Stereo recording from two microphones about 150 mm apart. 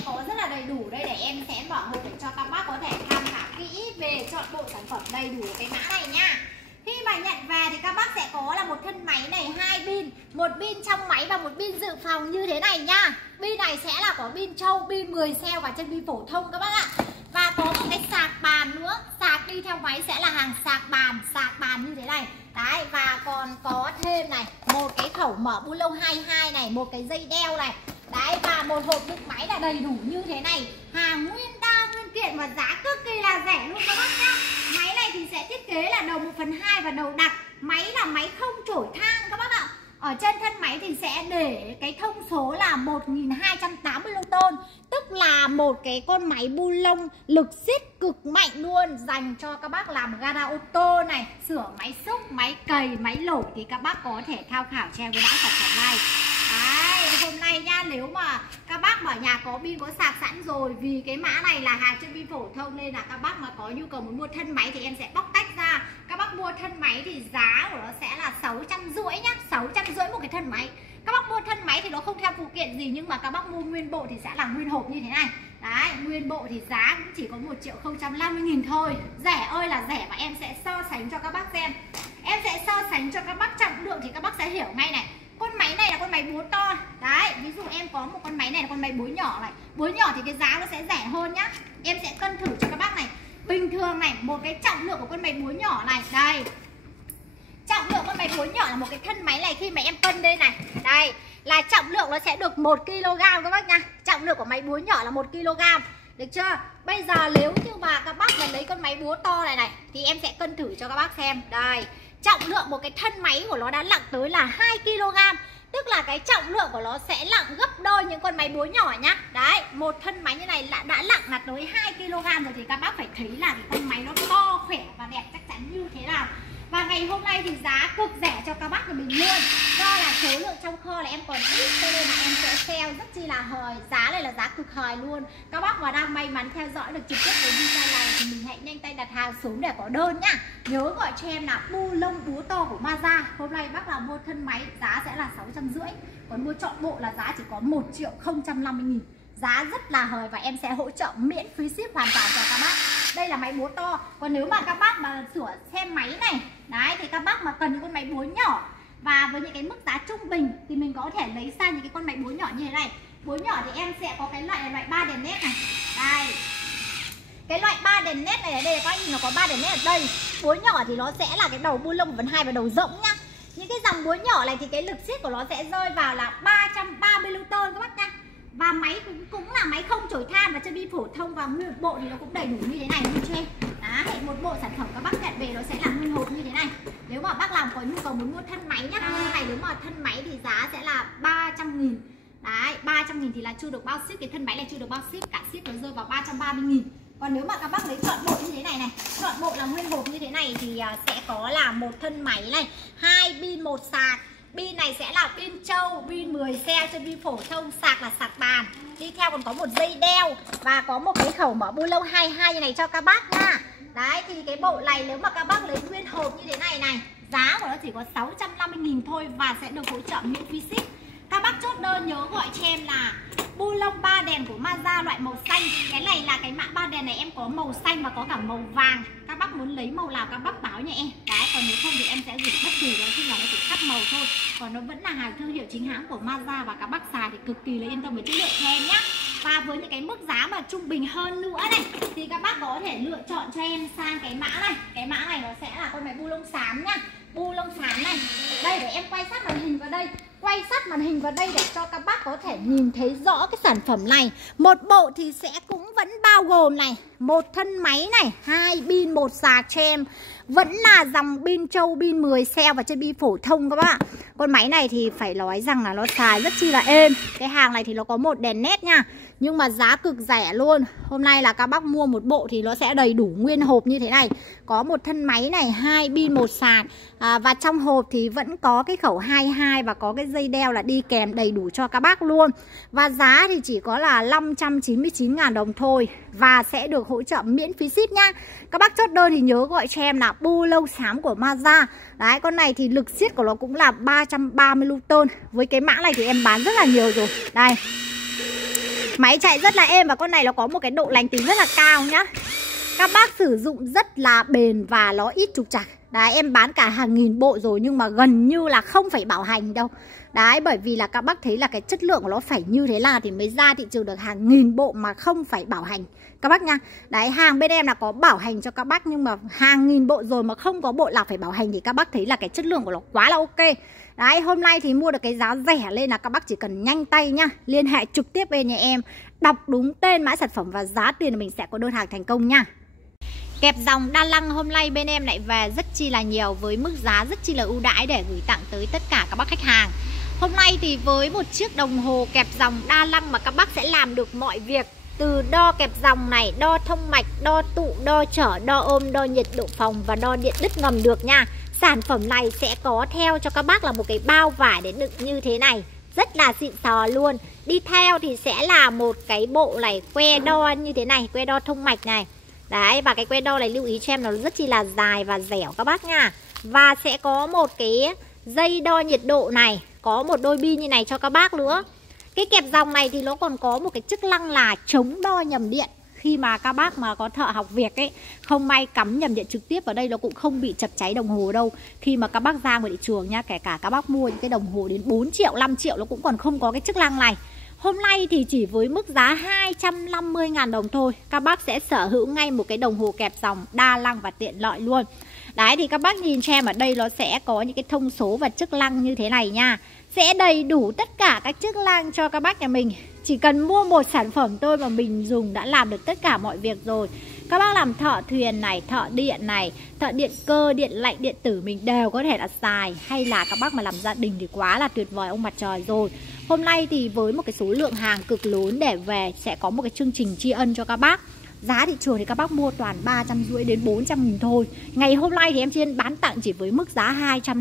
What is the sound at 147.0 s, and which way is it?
A woman's voice, 20° right (ahead or behind).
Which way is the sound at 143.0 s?
15° right (ahead or behind).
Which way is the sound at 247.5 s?
Centre (ahead or behind).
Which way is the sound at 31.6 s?
10° left (ahead or behind).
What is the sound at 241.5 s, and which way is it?
A child's voice, centre (ahead or behind).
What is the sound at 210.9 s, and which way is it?
Speech, 25° right (ahead or behind).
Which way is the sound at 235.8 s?
20° right (ahead or behind).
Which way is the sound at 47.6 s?
60° left (ahead or behind).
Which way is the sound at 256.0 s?
70° left (ahead or behind).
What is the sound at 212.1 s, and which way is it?
Speech, 15° right (ahead or behind).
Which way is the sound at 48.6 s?
30° left (ahead or behind).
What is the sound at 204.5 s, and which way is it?
A woman's voice, 5° right (ahead or behind).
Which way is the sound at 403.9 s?
10° left (ahead or behind).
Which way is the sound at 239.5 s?
25° right (ahead or behind).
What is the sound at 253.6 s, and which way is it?
A woman's voice, 75° left (ahead or behind).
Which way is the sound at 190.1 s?
Centre (ahead or behind).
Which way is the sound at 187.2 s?
5° right (ahead or behind).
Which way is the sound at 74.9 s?
10° right (ahead or behind).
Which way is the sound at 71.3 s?
5° right (ahead or behind).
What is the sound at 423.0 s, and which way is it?
A woman's voice, 20° left (ahead or behind).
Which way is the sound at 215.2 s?
Centre (ahead or behind).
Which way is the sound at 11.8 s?
10° left (ahead or behind).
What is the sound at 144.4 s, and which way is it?
A woman's voice, 25° right (ahead or behind).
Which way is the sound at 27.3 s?
5° left (ahead or behind).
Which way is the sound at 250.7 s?
20° left (ahead or behind).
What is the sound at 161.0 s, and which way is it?
A woman's voice, 5° right (ahead or behind).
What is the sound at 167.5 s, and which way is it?
A woman's voice, 10° left (ahead or behind).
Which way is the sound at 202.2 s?
10° left (ahead or behind).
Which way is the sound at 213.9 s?
15° right (ahead or behind).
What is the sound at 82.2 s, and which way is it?
A woman's voice, 5° left (ahead or behind).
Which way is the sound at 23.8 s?
15° left (ahead or behind).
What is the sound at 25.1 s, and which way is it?
A woman's voice, 30° left (ahead or behind).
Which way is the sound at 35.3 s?
5° right (ahead or behind).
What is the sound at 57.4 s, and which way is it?
A woman's voice, centre (ahead or behind).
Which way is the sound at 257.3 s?
15° left (ahead or behind).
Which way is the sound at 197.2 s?
10° right (ahead or behind).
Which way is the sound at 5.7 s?
20° right (ahead or behind).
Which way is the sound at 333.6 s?
10° left (ahead or behind).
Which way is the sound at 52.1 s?
Centre (ahead or behind).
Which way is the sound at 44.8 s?
35° left (ahead or behind).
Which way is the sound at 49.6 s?
10° right (ahead or behind).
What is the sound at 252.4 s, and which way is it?
A woman's voice, 10° left (ahead or behind).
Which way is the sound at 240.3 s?
10° right (ahead or behind).